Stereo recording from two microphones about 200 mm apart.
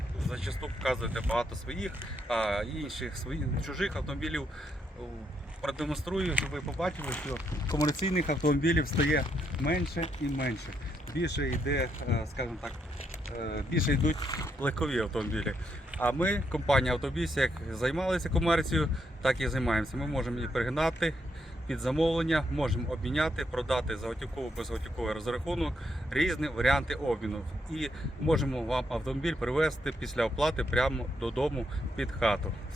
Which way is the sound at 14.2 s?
15° left (ahead or behind).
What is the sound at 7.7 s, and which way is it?
Speech, 20° left (ahead or behind).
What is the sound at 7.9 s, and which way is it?
Speech, 35° left (ahead or behind).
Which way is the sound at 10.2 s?
60° left (ahead or behind).